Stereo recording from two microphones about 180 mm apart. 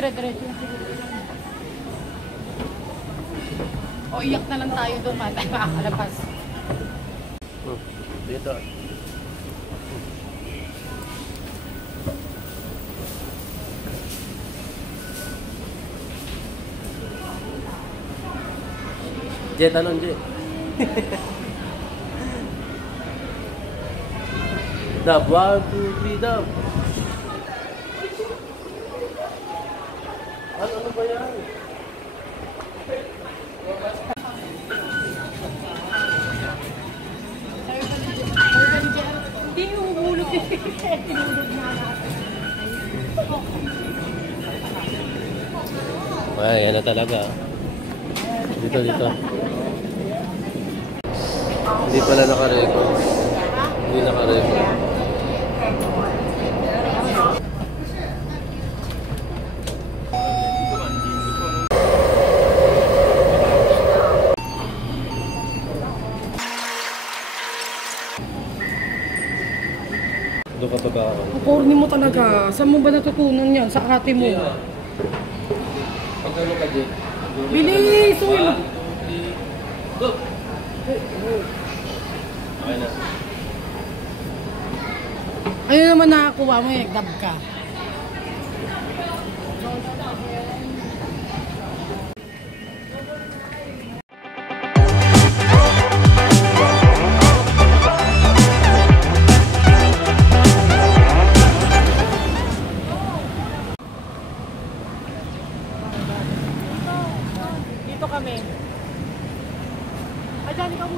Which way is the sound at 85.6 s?
55° right (ahead or behind).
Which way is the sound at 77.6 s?
15° right (ahead or behind).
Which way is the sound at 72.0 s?
55° right (ahead or behind).